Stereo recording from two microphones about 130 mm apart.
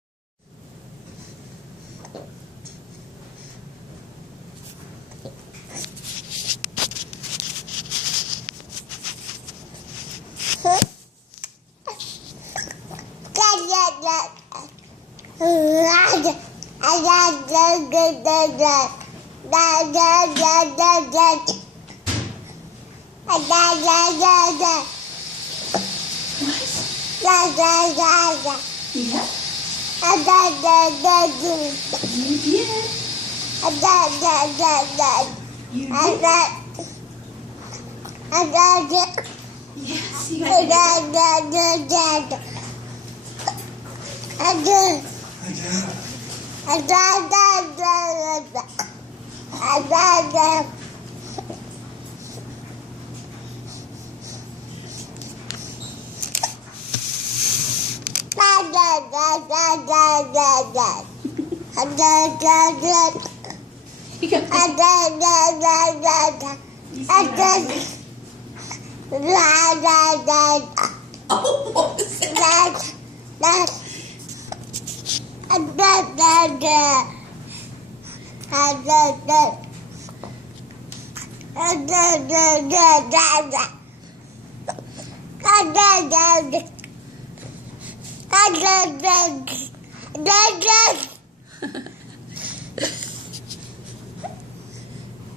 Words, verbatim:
Yes, you got Oh, what was that?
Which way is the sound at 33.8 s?
20° right (ahead or behind).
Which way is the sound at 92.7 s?
35° right (ahead or behind).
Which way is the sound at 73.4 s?
25° right (ahead or behind).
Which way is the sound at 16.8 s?
20° right (ahead or behind).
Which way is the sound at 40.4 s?
20° right (ahead or behind).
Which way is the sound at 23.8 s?
20° right (ahead or behind).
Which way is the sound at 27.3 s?
20° right (ahead or behind).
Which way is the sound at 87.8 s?
10° right (ahead or behind).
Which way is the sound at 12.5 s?
20° right (ahead or behind).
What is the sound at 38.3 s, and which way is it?
Child singing, 25° right (ahead or behind).